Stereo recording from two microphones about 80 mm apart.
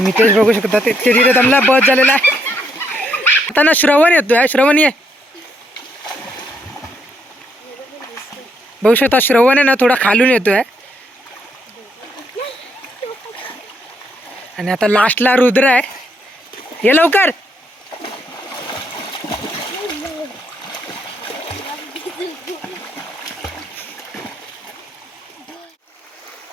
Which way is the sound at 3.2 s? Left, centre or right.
Left.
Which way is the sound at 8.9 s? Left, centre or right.
Left.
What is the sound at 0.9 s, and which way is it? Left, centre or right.
Speech, centre.